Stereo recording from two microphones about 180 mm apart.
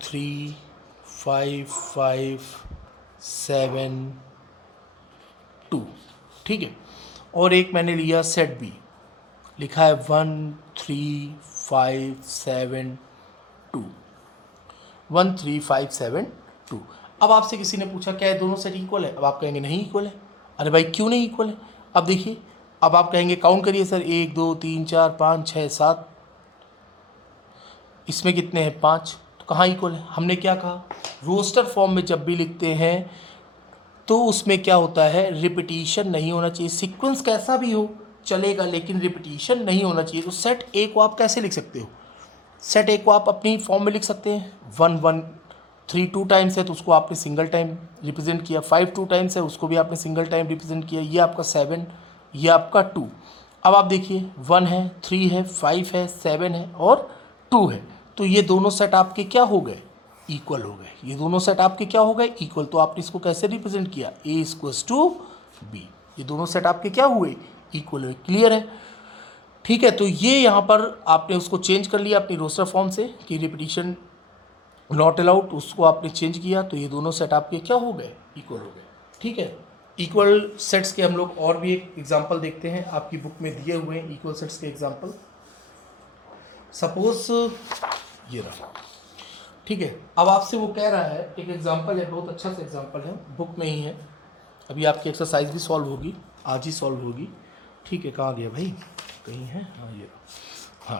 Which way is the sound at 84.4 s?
45° left (ahead or behind).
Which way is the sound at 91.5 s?
30° left (ahead or behind).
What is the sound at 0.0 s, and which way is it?
Speech, 40° left (ahead or behind).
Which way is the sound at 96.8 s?
70° left (ahead or behind).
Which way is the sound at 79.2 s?
35° left (ahead or behind).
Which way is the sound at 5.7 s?
35° left (ahead or behind).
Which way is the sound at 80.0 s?
45° left (ahead or behind).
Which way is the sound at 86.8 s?
45° left (ahead or behind).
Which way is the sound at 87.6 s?
20° left (ahead or behind).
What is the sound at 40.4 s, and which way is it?
Speech, 35° left (ahead or behind).